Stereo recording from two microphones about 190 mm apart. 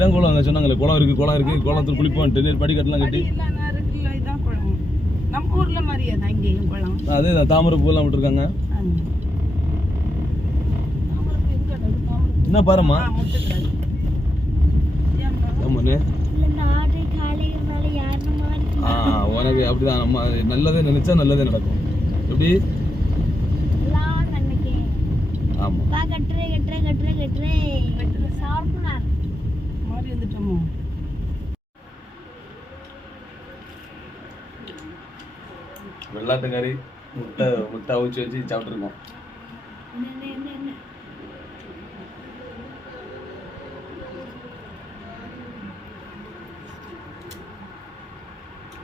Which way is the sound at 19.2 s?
15° left (ahead or behind).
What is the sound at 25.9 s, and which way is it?
Speech, 25° right (ahead or behind).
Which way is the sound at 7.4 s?
25° left (ahead or behind).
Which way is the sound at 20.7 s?
15° left (ahead or behind).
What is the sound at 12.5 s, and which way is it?
Speech, 30° left (ahead or behind).